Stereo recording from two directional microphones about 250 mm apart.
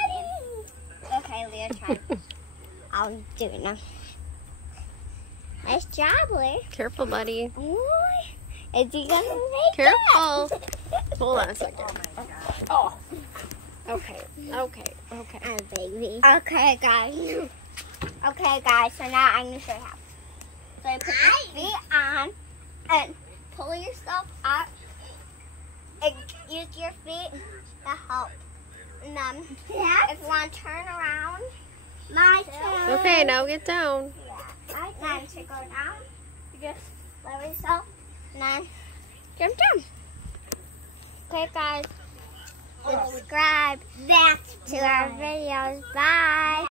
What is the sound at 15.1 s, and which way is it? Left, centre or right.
Speech, centre.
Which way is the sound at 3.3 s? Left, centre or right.
Centre.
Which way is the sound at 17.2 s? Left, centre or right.
Centre.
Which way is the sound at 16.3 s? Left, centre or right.
Right.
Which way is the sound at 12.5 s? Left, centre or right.
Left.